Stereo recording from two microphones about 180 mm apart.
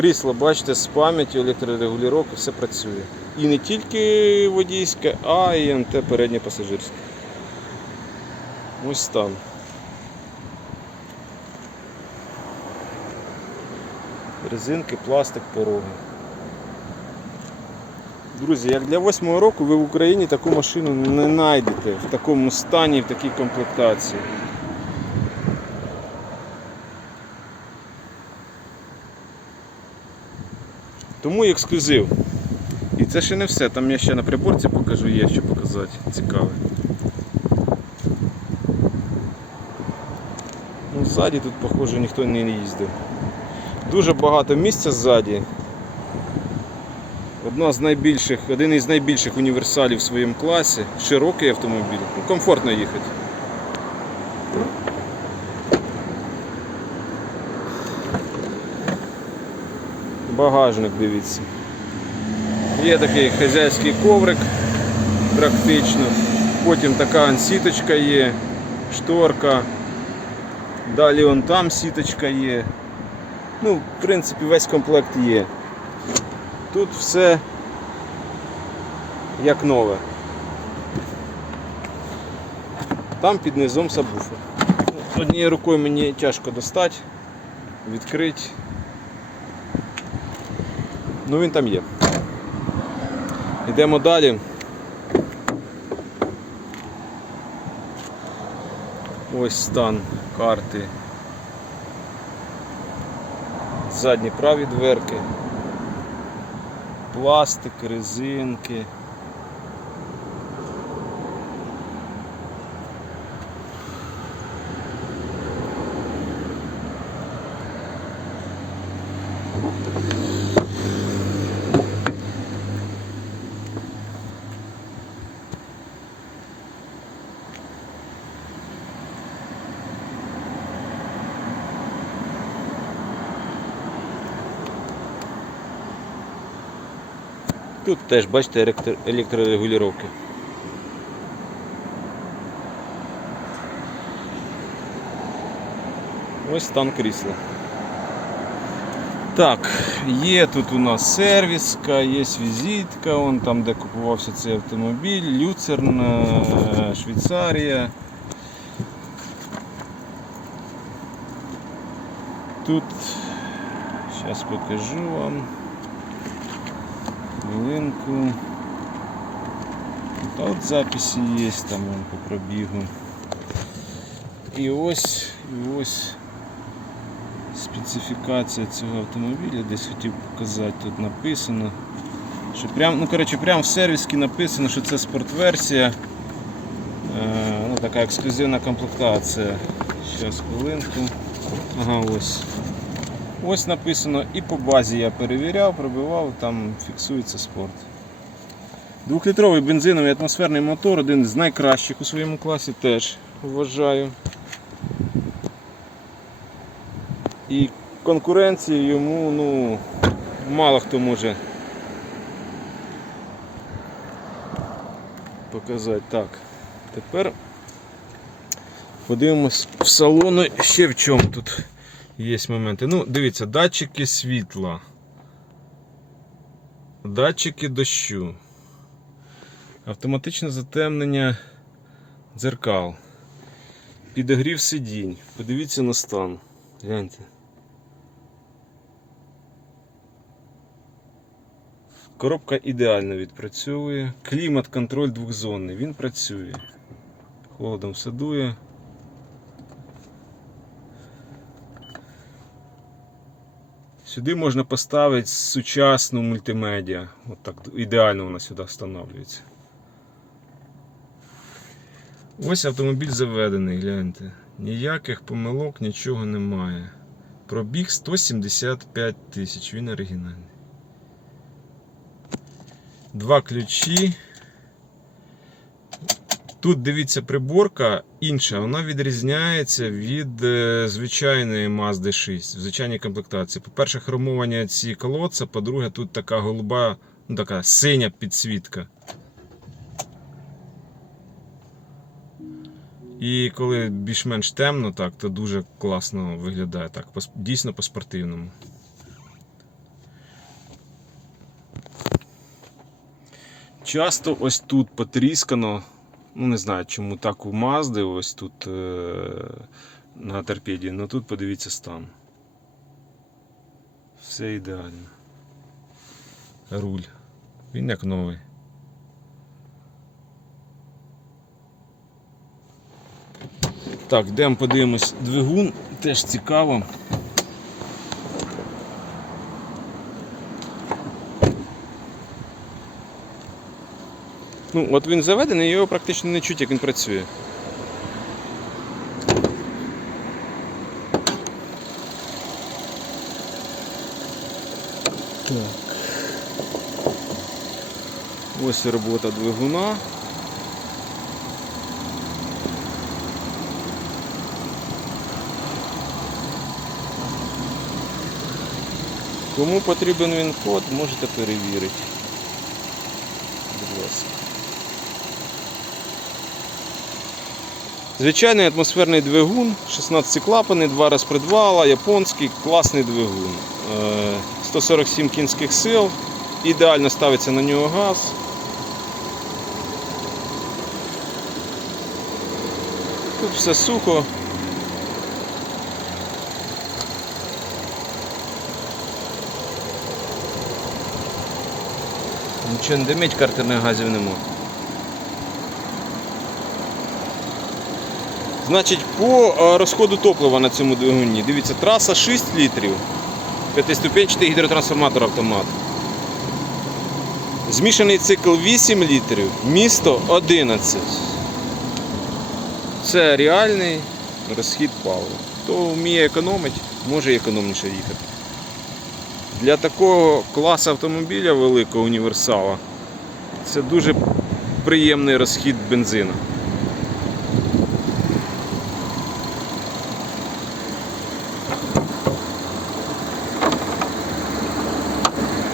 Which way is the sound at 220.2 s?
5° left (ahead or behind).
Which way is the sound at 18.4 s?
5° left (ahead or behind).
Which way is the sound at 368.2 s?
5° left (ahead or behind).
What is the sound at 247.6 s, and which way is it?
Speech, 5° left (ahead or behind).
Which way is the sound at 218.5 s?
15° left (ahead or behind).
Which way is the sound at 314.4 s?
10° right (ahead or behind).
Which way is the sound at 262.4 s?
5° right (ahead or behind).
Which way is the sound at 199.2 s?
10° right (ahead or behind).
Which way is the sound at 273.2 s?
10° right (ahead or behind).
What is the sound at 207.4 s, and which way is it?
Speech, 5° right (ahead or behind).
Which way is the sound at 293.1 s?
10° right (ahead or behind).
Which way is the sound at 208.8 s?
Centre (ahead or behind).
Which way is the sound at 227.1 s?
Centre (ahead or behind).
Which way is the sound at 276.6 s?
10° right (ahead or behind).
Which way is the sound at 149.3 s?
5° left (ahead or behind).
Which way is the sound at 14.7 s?
5° left (ahead or behind).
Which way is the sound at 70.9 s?
5° left (ahead or behind).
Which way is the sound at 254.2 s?
5° left (ahead or behind).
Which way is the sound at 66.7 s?
5° left (ahead or behind).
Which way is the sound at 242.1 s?
5° left (ahead or behind).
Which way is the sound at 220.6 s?
20° left (ahead or behind).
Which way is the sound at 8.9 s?
Centre (ahead or behind).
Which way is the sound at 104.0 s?
Centre (ahead or behind).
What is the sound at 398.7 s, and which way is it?
Speech, centre (ahead or behind).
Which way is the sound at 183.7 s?
5° left (ahead or behind).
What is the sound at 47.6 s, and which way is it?
Speech, 5° right (ahead or behind).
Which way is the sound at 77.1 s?
5° right (ahead or behind).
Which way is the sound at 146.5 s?
5° left (ahead or behind).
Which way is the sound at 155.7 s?
Centre (ahead or behind).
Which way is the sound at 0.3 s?
5° right (ahead or behind).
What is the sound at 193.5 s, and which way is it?
Speech, 10° right (ahead or behind).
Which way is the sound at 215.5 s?
Centre (ahead or behind).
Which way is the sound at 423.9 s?
5° right (ahead or behind).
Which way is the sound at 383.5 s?
5° left (ahead or behind).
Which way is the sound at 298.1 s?
10° right (ahead or behind).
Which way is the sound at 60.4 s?
10° left (ahead or behind).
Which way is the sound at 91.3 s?
10° left (ahead or behind).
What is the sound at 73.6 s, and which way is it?
Speech, 15° left (ahead or behind).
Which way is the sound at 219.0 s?
20° left (ahead or behind).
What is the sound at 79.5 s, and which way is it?
Speech, centre (ahead or behind).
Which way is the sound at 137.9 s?
Centre (ahead or behind).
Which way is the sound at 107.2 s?
Centre (ahead or behind).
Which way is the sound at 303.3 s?
Centre (ahead or behind).